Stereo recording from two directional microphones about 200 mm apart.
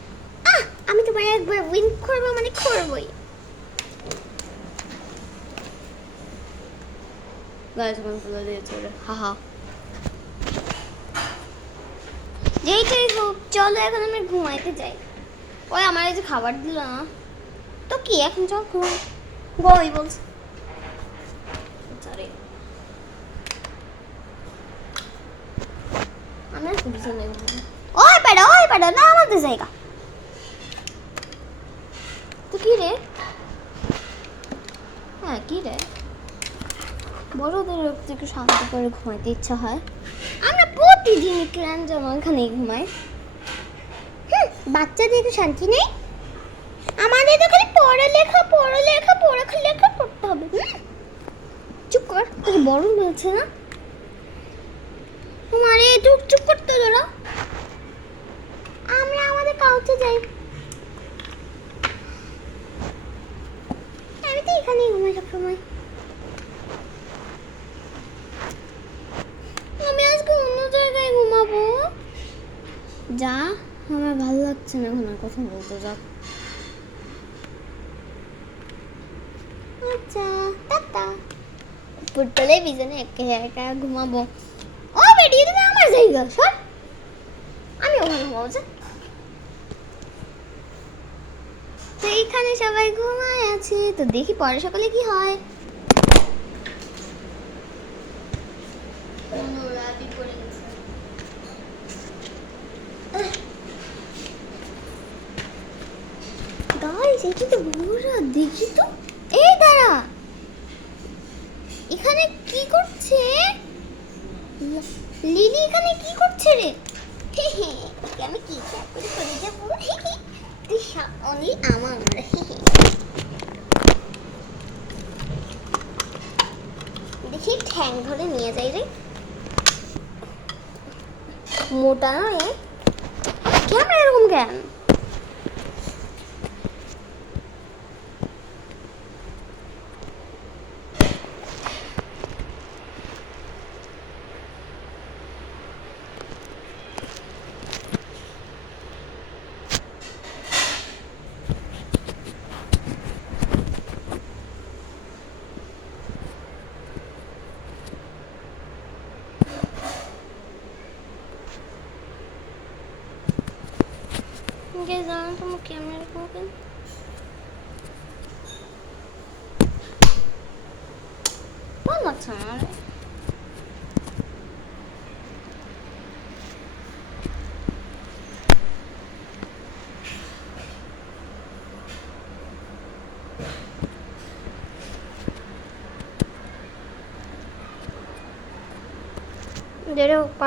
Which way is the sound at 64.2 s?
15° left (ahead or behind).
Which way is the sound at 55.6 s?
50° left (ahead or behind).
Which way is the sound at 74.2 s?
10° left (ahead or behind).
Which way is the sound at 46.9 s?
5° left (ahead or behind).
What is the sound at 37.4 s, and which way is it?
Speech, 15° left (ahead or behind).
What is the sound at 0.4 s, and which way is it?
Speech, 5° left (ahead or behind).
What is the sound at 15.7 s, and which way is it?
A woman's voice, centre (ahead or behind).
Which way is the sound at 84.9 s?
15° left (ahead or behind).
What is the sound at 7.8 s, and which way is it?
A woman's voice, 5° right (ahead or behind).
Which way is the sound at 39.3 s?
10° left (ahead or behind).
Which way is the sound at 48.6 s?
5° left (ahead or behind).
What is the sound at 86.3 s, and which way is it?
A child's voice, 15° left (ahead or behind).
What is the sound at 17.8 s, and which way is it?
A woman's voice, 5° left (ahead or behind).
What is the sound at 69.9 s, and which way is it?
Child singing, 25° left (ahead or behind).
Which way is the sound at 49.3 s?
Centre (ahead or behind).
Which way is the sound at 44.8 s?
40° left (ahead or behind).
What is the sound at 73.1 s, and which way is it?
Child singing, 5° right (ahead or behind).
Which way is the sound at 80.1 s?
10° left (ahead or behind).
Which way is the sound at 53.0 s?
25° left (ahead or behind).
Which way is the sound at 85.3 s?
30° left (ahead or behind).